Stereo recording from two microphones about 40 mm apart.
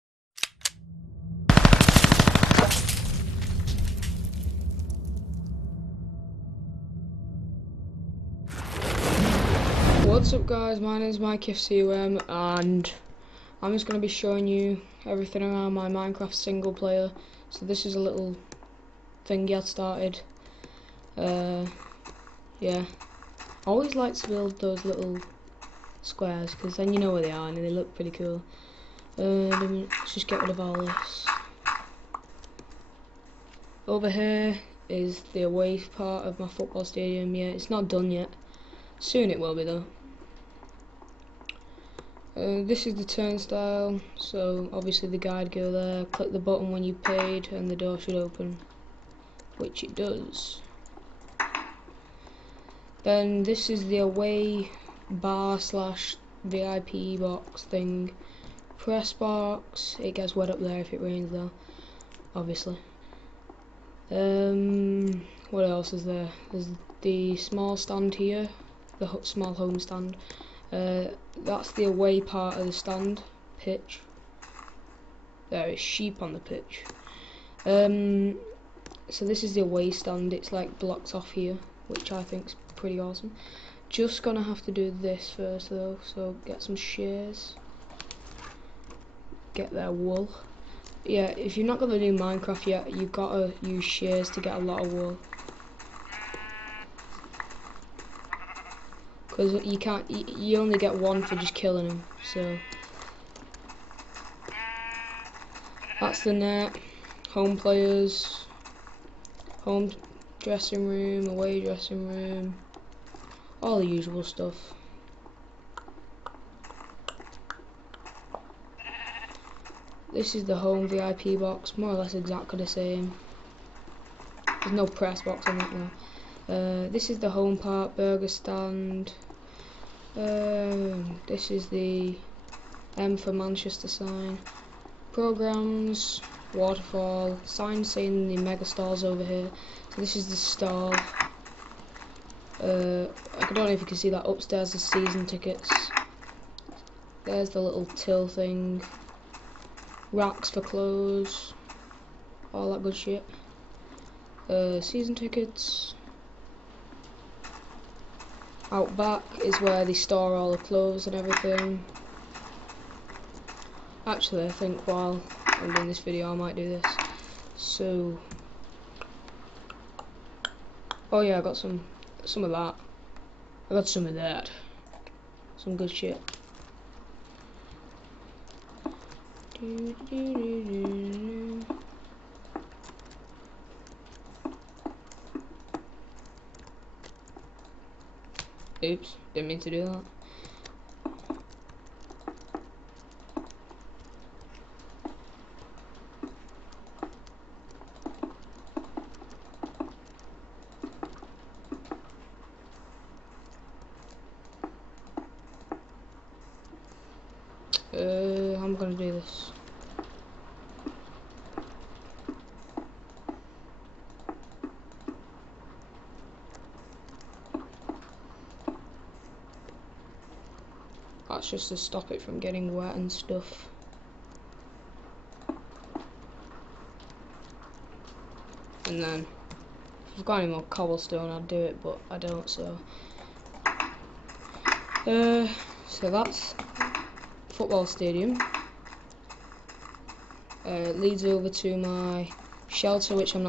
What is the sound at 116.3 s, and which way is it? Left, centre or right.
Ratchet, centre.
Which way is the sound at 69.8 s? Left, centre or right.
Centre.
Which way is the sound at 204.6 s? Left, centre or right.
Left.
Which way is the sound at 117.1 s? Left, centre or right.
Centre.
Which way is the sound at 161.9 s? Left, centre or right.
Left.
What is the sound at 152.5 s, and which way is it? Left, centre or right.
Speech, right.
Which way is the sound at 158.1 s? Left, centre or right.
Left.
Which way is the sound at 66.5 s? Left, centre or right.
Centre.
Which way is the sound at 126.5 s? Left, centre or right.
Centre.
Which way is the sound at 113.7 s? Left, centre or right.
Centre.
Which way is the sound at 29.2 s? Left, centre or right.
Centre.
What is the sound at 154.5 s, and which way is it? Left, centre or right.
Speech, right.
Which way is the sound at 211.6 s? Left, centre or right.
Left.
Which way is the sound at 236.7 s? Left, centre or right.
Left.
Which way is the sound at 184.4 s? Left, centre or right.
Left.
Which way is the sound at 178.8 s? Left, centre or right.
Left.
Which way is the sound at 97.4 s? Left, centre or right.
Left.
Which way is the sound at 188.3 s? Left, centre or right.
Right.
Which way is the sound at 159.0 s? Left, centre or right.
Right.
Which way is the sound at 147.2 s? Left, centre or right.
Right.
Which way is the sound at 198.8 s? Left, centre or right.
Left.